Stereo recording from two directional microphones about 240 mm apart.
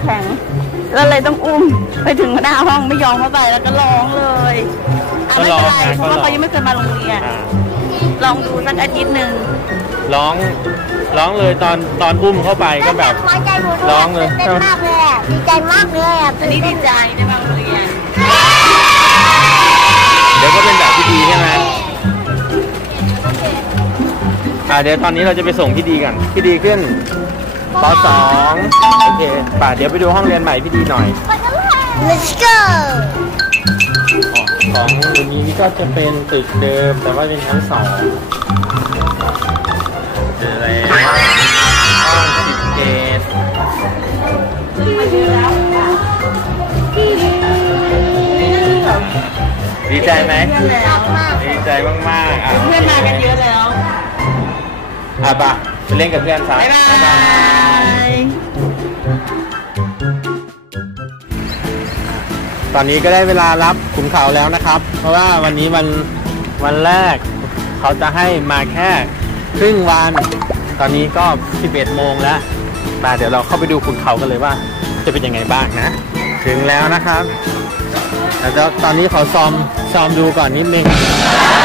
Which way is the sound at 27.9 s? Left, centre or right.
Right.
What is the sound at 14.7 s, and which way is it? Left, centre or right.
Speech, centre.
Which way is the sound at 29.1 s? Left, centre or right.
Centre.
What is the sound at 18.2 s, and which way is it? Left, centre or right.
Crowd, centre.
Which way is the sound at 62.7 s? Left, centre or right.
Centre.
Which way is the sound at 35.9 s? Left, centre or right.
Centre.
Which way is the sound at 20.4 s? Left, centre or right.
Centre.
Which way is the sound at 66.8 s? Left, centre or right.
Centre.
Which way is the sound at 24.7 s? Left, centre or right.
Centre.